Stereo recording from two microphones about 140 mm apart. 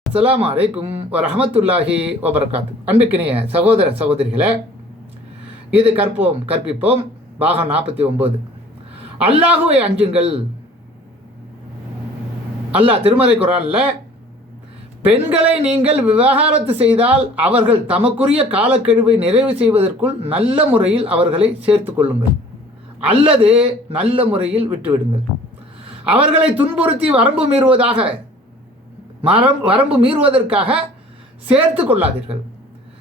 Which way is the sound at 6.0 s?
10° right (ahead or behind).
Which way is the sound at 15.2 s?
10° right (ahead or behind).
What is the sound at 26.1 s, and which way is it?
Speech, 10° right (ahead or behind).